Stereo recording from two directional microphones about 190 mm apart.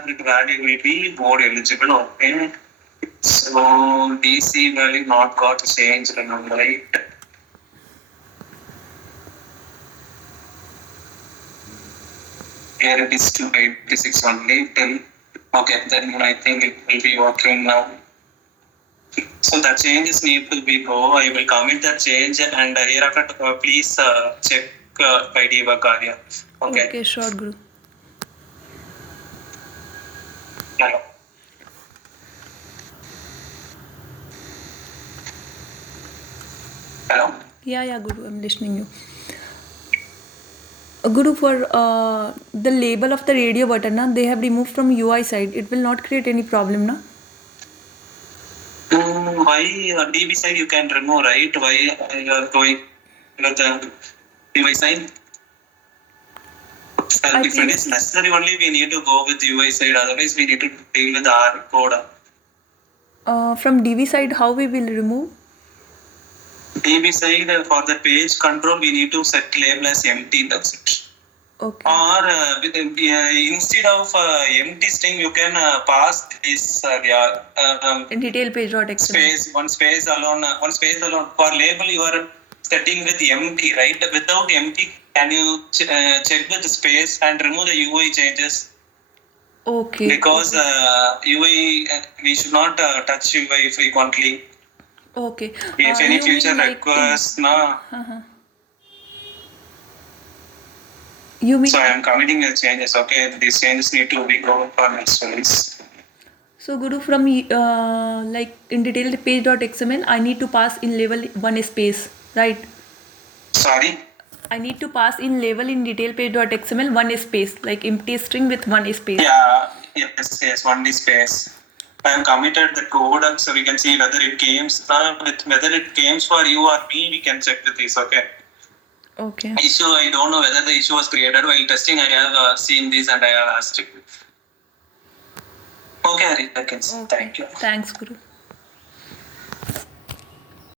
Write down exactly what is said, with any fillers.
value will be more eligible. Okay. So D C value not got changed, right? Here it is two eighty-six only till. Okay, then I think it will be working now. So the changes need to be go. I will commit the change and uh, hereafter uh, please uh, check uh, by Deva Karya. Okay. Okay, sure, Guru. Yeah. Hello? Yeah, yeah, Guru, I'm listening you. Uh, Guru, for uh, the label of the radio button, na, they have removed from U I side. It will not create any problem, na? Um, why uh, D B side you can remove, right? Why uh, you are going with the U I side? Uh, if it is necessary only, we need to go with U I side. Otherwise, we need to deal with our code. Uh, from D B side, how we will remove? D B side, uh, for the page control, we need to set label as empty. That's it. Okay. Or uh, with, uh, instead of uh, empty string, you can uh, pass this uh, yeah, uh, in detail page dot x m l. Space one space alone. Uh, one space alone. For label, you are setting with empty, right? Without empty, can you ch- uh, check with the space and remove the U I changes? Okay. Because okay. Uh, U I, uh, we should not uh, touch U I frequently. Okay. If uh, any future requests, like na. Uh-huh. You mean? So I am committing the changes. Okay, these changes need to be gone for next release. So Guru, from uh, like in detailed page dot x m l, I need to pass in level one space, right? Sorry. I need to pass in level in detail page dot x m l one space, like empty string with one space. Yeah. Yes. Yes. One space. I have committed the code, so we can see whether it came uh, with whether it came for you or me. We can check with this. Okay. Okay. Issue, I don't know whether the issue was created while testing. I have uh, seen this and I have asked it. Okay, Hari. Okay. Thank you. Thanks, Guru.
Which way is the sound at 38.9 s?
55° left (ahead or behind).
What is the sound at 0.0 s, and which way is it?
Speech, 45° right (ahead or behind).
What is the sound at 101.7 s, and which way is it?
Speech, 55° right (ahead or behind).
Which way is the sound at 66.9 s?
50° right (ahead or behind).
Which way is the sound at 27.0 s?
45° left (ahead or behind).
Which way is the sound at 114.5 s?
45° left (ahead or behind).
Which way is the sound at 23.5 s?
50° right (ahead or behind).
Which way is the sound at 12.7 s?
45° right (ahead or behind).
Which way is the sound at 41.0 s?
55° left (ahead or behind).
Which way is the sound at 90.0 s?
50° right (ahead or behind).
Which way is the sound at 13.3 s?
45° right (ahead or behind).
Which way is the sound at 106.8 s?
50° left (ahead or behind).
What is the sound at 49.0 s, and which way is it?
Speech, 50° right (ahead or behind).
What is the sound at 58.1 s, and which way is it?
Speech, 50° right (ahead or behind).